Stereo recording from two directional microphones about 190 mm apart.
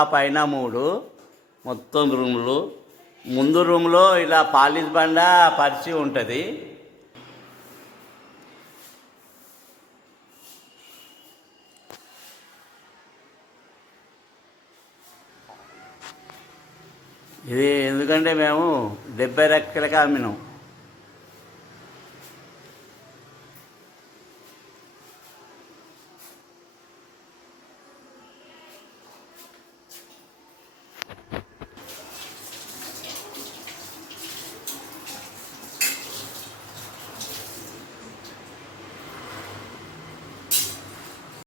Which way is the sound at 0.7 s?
15° left (ahead or behind).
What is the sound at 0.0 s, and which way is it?
A man's voice, 10° left (ahead or behind).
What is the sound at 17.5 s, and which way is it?
A man's voice, 10° left (ahead or behind).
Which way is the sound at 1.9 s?
25° left (ahead or behind).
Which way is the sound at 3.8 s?
5° left (ahead or behind).